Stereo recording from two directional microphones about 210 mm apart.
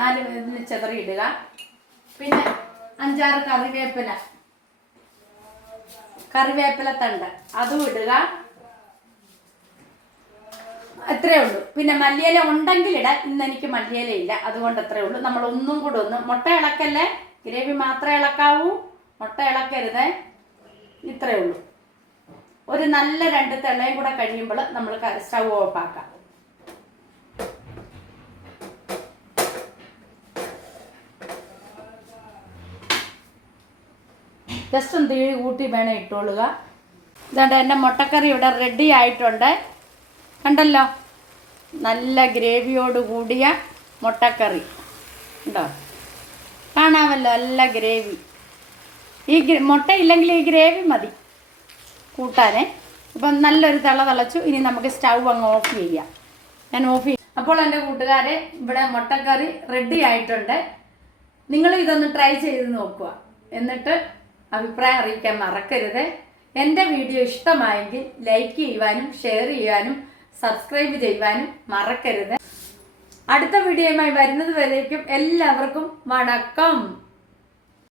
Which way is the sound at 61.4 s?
10° right (ahead or behind).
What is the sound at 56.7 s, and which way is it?
A woman's voice, 25° right (ahead or behind).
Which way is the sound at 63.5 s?
10° right (ahead or behind).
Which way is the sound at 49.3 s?
35° right (ahead or behind).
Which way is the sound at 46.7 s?
30° right (ahead or behind).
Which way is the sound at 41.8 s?
30° right (ahead or behind).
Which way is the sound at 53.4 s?
35° right (ahead or behind).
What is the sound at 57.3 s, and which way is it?
A woman's voice, 10° right (ahead or behind).